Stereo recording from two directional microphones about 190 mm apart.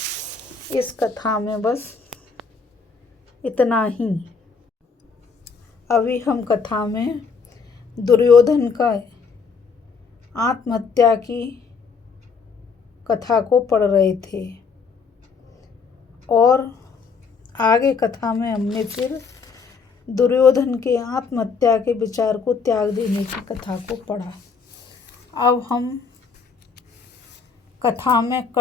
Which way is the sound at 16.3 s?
20° left (ahead or behind).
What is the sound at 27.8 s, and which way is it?
A woman's voice, 25° left (ahead or behind).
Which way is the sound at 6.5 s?
25° left (ahead or behind).